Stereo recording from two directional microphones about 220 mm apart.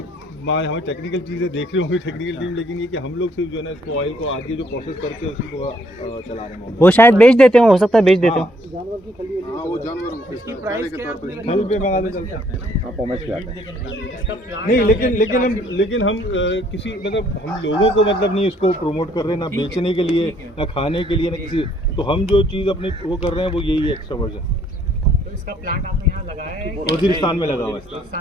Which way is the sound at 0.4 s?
55° left (ahead or behind).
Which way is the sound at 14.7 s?
40° left (ahead or behind).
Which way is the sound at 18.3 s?
25° left (ahead or behind).